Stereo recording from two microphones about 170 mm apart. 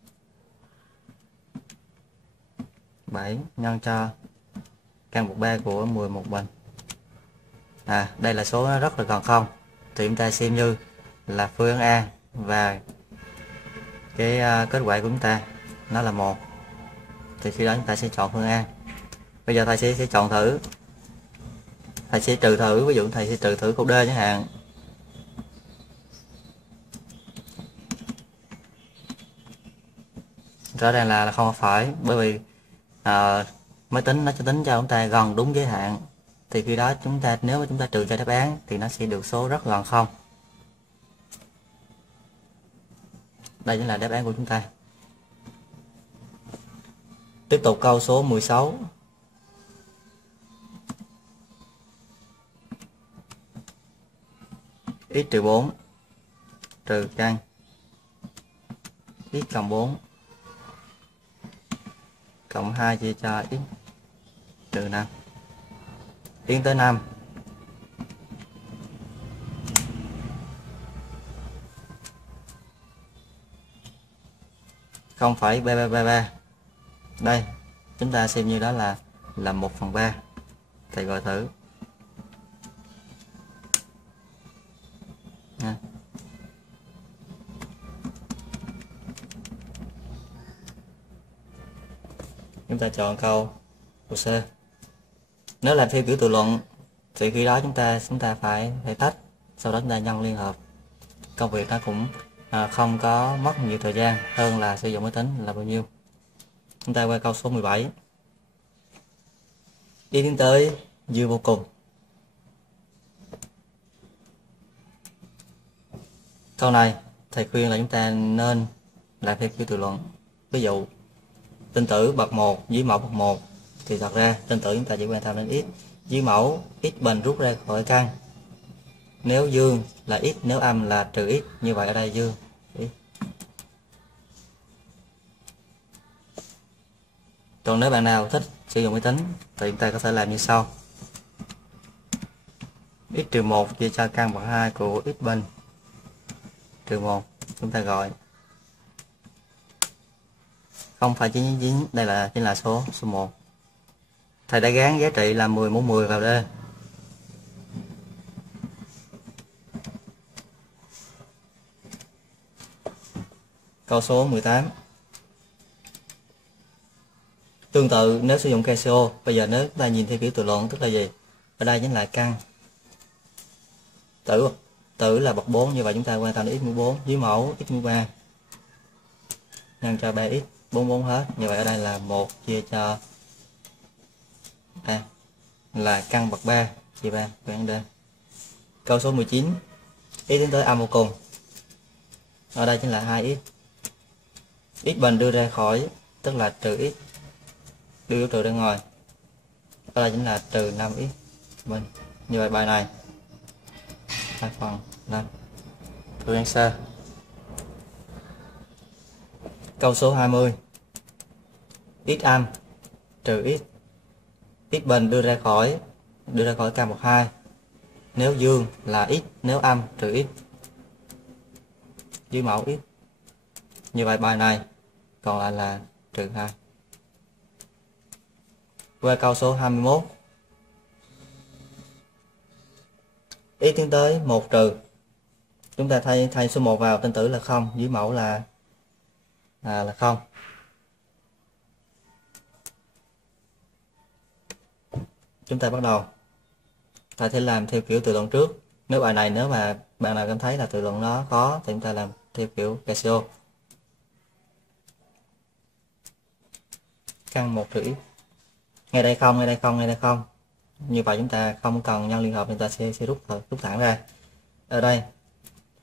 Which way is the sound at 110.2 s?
35° left (ahead or behind).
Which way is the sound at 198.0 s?
35° left (ahead or behind).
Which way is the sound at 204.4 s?
35° left (ahead or behind).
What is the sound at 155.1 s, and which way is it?
Speech, 10° left (ahead or behind).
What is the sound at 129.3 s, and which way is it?
Speech, 35° left (ahead or behind).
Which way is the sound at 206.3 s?
25° left (ahead or behind).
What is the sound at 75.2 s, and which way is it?
Speech, 20° left (ahead or behind).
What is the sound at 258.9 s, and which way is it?
Speech, 30° left (ahead or behind).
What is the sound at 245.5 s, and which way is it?
Speech, 35° left (ahead or behind).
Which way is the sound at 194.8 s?
30° left (ahead or behind).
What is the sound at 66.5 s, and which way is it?
Speech, 15° left (ahead or behind).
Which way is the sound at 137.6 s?
25° left (ahead or behind).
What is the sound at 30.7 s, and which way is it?
A man's voice, 15° left (ahead or behind).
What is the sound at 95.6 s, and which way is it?
Speech, 30° left (ahead or behind).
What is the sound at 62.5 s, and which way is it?
Speech, 15° left (ahead or behind).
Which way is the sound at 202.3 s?
30° left (ahead or behind).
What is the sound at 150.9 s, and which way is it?
Speech, 15° left (ahead or behind).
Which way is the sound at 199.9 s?
30° left (ahead or behind).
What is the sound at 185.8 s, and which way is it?
Speech, 30° left (ahead or behind).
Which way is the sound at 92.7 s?
40° left (ahead or behind).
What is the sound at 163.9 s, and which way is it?
Speech, 35° left (ahead or behind).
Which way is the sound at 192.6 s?
30° left (ahead or behind).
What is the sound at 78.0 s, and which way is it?
Speech, 20° left (ahead or behind).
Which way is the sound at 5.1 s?
15° left (ahead or behind).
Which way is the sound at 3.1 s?
15° left (ahead or behind).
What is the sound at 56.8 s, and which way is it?
Speech, 15° left (ahead or behind).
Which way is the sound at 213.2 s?
30° left (ahead or behind).